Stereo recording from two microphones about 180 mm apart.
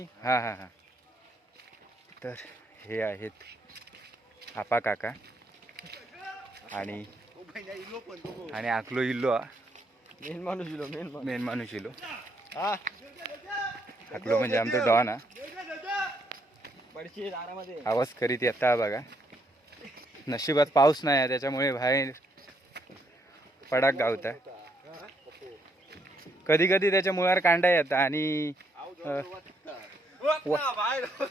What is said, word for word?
हां हां हां तर हे आहेत आपा काका आणि आणि आकलो इल्लो मेन माणूस इलो मेन मेन माणूस इलो हा आकलो म्हणजे आमचं डॉन हा आवाज करीत येता बघा. नशिबात पाऊस नाही आहे त्याच्यामुळे बाहेर पडाक गावता. कधी कधी त्याच्या मुळावर कांडा येतात आणि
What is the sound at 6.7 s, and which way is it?
Speech, 10° left (ahead or behind).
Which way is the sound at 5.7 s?
50° right (ahead or behind).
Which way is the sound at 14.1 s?
10° left (ahead or behind).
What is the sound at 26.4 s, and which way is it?
Speech, 15° left (ahead or behind).